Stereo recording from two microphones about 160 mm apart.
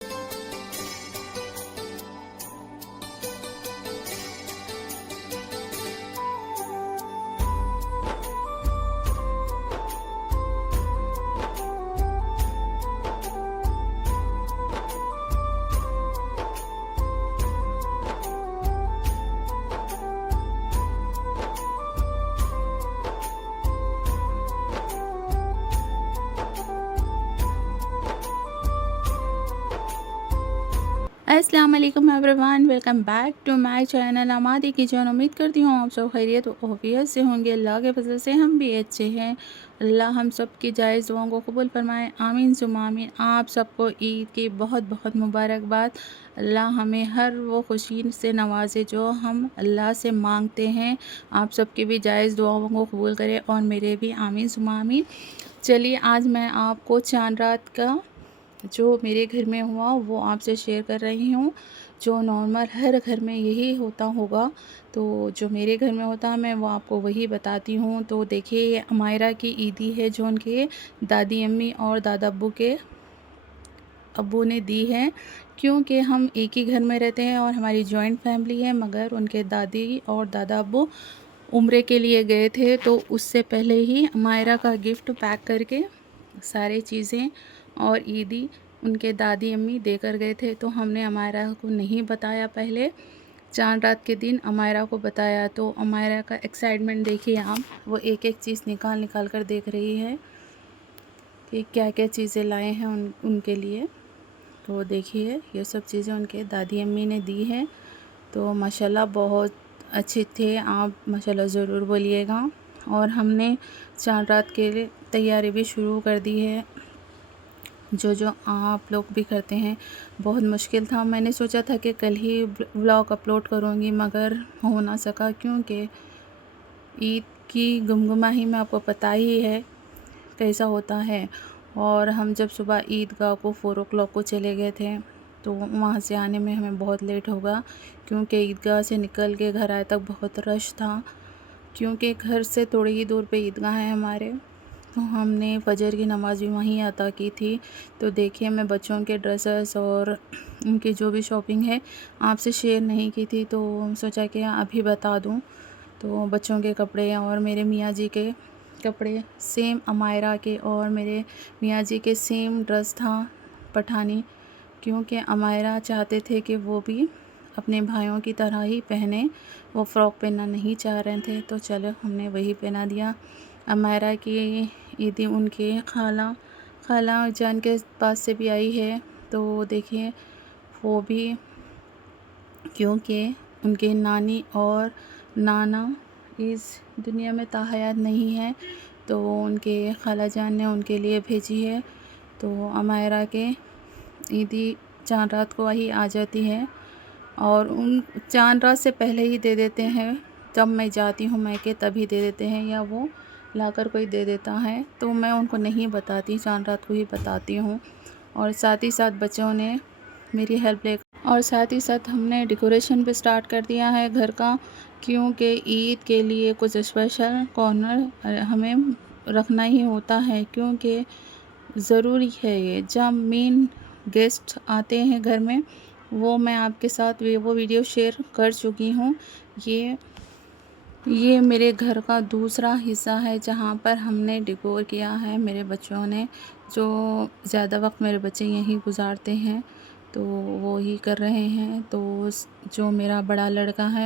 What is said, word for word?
अस्सलाम वालेकुम everyone, welcome back to my channel अमादी kitchen. उम्मीद करती हूँ आप सब खैरियत ऑफियत से होंगे। अल्लाह के फजल से हम भी अच्छे हैं। अल्लाह हम सब की जायज़ दुआओं को कबूल फरमाए, आमीन सुम्मा आमीन। आप सबको ईद की बहुत बहुत मुबारकबाद। अल्लाह हमें हर वो खुशी से नवाजे जो हम अल्लाह से मांगते हैं। आप सबकी भी जायज़ दुआओं को कबूल करे और मेरे भी, आमीन सुम्मा आमीन। चलिए आज मैं आपको चांद रात का जो मेरे घर में हुआ वो आपसे शेयर कर रही हूँ। जो नॉर्मल हर घर में यही होता होगा, तो जो मेरे घर में होता है मैं वो आपको वही बताती हूँ। तो देखिए ये अमायरा की ईदी है जो उनके दादी अम्मी और दादा अब्बू के अब्बू ने दी है, क्योंकि हम एक ही घर में रहते हैं और हमारी जॉइंट फैमिली है। मगर उनके दादी और दादा अब्बू उम्रे के लिए गए थे, तो उससे पहले ही अमायरा का गिफ्ट पैक करके सारे चीज़ें और ईदी उनके दादी अम्मी देकर गए थे। तो हमने अमायरा को नहीं बताया, पहले चांद रात के दिन अमायरा को बताया। तो अमायरा का एक्साइटमेंट देखिए आप, वो एक एक चीज़ निकाल निकाल कर देख रही है कि क्या क्या चीज़ें लाए हैं उन उनके लिए। तो देखिए ये सब चीज़ें उनके दादी अम्मी ने दी है। तो माशाल्लाह बहुत अच्छे थे, आप माशाल्लाह ज़रूर बोलिएगा। और हमने चांद रात के लिए तैयारी भी शुरू कर दी है, जो जो आप लोग भी करते हैं। बहुत मुश्किल था, मैंने सोचा था कि कल ही व्लॉग अपलोड करूँगी, मगर हो ना सका क्योंकि ईद की गुमगुमाही में आपको पता ही है कैसा होता है। और हम जब सुबह ईदगाह को फ़ोर ओ क्लॉक को चले गए थे, तो वहाँ से आने में हमें बहुत लेट होगा, क्योंकि ईदगाह से निकल के घर आए तक बहुत रश था। क्योंकि घर से थोड़ी ही दूर पे ईदगाह है हमारे, तो हमने फजर की नमाज़ भी वहीं अता की थी। तो देखिए मैं बच्चों के ड्रेसेस और उनकी जो भी शॉपिंग है आपसे शेयर नहीं की थी, तो सोचा कि अभी बता दूं। तो बच्चों के कपड़े और मेरे मियाँ जी के कपड़े सेम, अमायरा के और मेरे मियाँ जी के सेम ड्रेस था पठानी, क्योंकि अमायरा चाहते थे कि वो भी अपने भाइयों की तरह ही पहने, वो फ़्रॉक पहनना नहीं चाह रहे थे। तो चलो हमने वही पहना दिया। अमायरा की ईदी उनके खाला खाला जान के पास से भी आई है। तो देखिए वो भी, क्योंकि उनके नानी और नाना इस दुनिया में ताहयात नहीं है, तो उनके खाला जान ने उनके लिए भेजी है। तो अमायरा के ईदी चांद रात को ही आ जाती है, और उन चांद रात से पहले ही दे देते हैं। जब मैं जाती हूँ मैके तभी दे देते हैं, या वो लाकर कोई दे देता है। तो मैं उनको नहीं बताती, चांद रात को ही बताती हूँ। और साथ ही साथ बच्चों ने मेरी हेल्प ले और साथ ही साथ हमने डेकोरेशन भी स्टार्ट कर दिया है घर का, क्योंकि ईद के लिए कुछ स्पेशल कॉर्नर हमें रखना ही होता है, क्योंकि ज़रूरी है ये। जब मेन गेस्ट आते हैं घर में, वो मैं आपके साथ वो वीडियो शेयर कर चुकी हूँ। ये ये मेरे घर का दूसरा हिस्सा है जहाँ पर हमने डेकोर किया है मेरे बच्चों ने। जो ज़्यादा वक्त मेरे बच्चे यहीं गुजारते हैं, तो वो ही कर रहे हैं। तो जो मेरा बड़ा लड़का है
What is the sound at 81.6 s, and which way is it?
Speech, 90° right.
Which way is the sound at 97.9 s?
55° right (ahead or behind).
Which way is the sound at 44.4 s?
90° right.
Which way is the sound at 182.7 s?
60° right (ahead or behind).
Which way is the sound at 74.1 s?
65° right (ahead or behind).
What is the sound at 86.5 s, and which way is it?
Speech, 75° right (ahead or behind).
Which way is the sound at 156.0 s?
60° right (ahead or behind).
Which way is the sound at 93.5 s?
70° right (ahead or behind).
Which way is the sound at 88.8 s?
90° right.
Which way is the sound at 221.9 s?
65° right (ahead or behind).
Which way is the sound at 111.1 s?
60° right (ahead or behind).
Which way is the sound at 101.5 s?
60° right (ahead or behind).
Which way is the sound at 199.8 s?
60° right (ahead or behind).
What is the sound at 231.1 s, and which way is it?
Speech, 75° right (ahead or behind).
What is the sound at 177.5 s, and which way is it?
Speech, 55° right (ahead or behind).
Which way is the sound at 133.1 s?
65° right (ahead or behind).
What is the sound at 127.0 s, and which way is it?
Speech, 60° right (ahead or behind).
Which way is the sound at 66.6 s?
65° right (ahead or behind).